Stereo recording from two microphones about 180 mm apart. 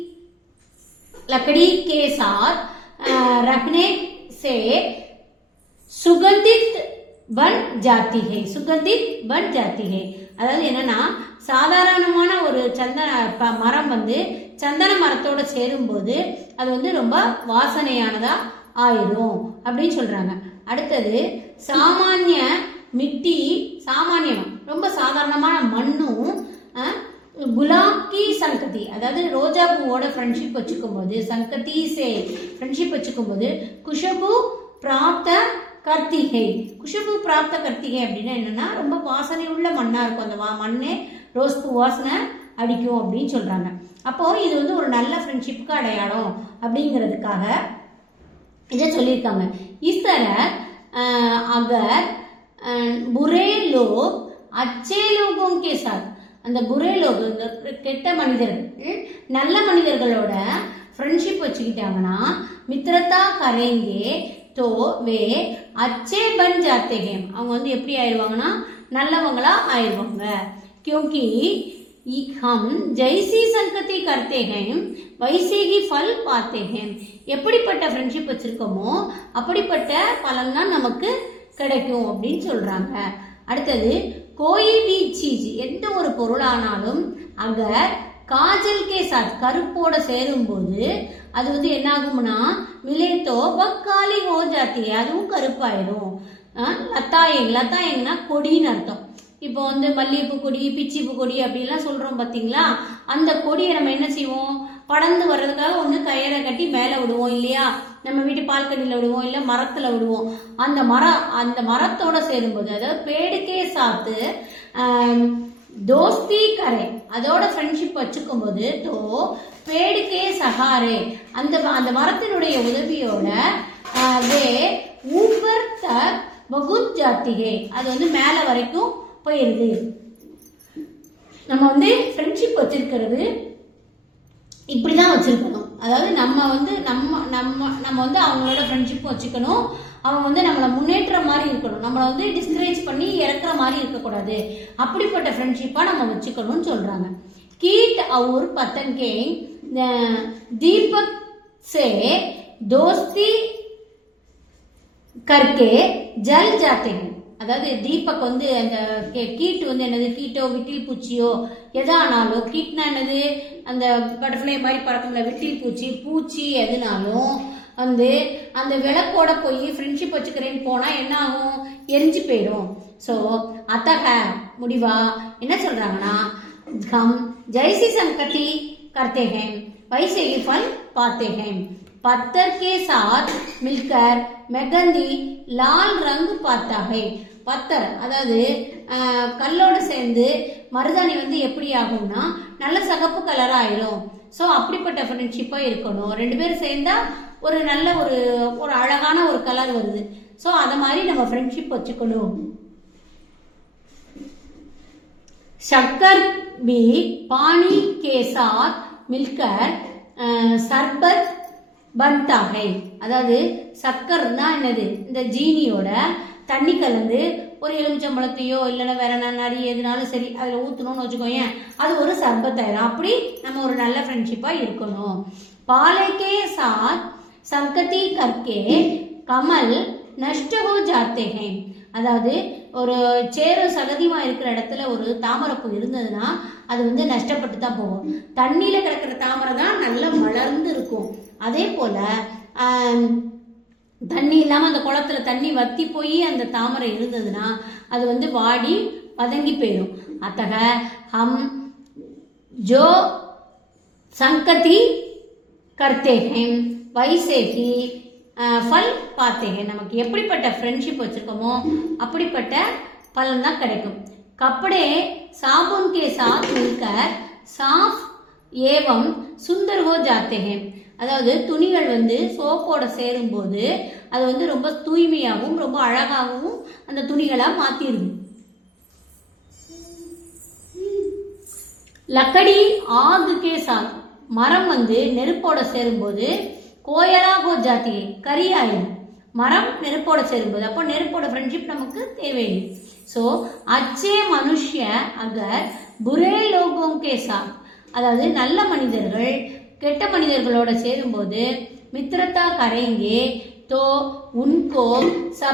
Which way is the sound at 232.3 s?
35° right (ahead or behind).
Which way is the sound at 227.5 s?
40° right (ahead or behind).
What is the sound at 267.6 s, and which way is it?
A woman's voice, 40° right (ahead or behind).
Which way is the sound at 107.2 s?
40° right (ahead or behind).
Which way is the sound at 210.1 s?
35° right (ahead or behind).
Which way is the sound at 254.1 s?
40° right (ahead or behind).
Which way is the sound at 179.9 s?
40° right (ahead or behind).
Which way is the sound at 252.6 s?
35° right (ahead or behind).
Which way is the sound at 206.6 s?
35° right (ahead or behind).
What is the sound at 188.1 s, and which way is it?
A woman's voice, 50° right (ahead or behind).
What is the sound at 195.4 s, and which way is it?
A woman's voice, 40° right (ahead or behind).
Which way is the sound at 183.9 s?
45° right (ahead or behind).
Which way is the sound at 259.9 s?
40° right (ahead or behind).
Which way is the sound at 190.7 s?
45° right (ahead or behind).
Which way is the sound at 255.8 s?
40° right (ahead or behind).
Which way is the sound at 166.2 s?
45° right (ahead or behind).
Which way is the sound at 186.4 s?
40° right (ahead or behind).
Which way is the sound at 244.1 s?
45° right (ahead or behind).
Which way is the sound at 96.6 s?
35° right (ahead or behind).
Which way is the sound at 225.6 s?
35° right (ahead or behind).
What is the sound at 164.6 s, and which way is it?
A woman's voice, 60° right (ahead or behind).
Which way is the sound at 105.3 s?
45° right (ahead or behind).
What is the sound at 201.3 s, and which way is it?
A woman's voice, 40° right (ahead or behind).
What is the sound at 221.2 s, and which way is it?
A woman's voice, 35° right (ahead or behind).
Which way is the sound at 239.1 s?
60° right (ahead or behind).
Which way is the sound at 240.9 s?
45° right (ahead or behind).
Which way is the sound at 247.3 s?
40° right (ahead or behind).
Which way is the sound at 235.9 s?
40° right (ahead or behind).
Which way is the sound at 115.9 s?
35° right (ahead or behind).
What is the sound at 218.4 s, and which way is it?
A woman's voice, 40° right (ahead or behind).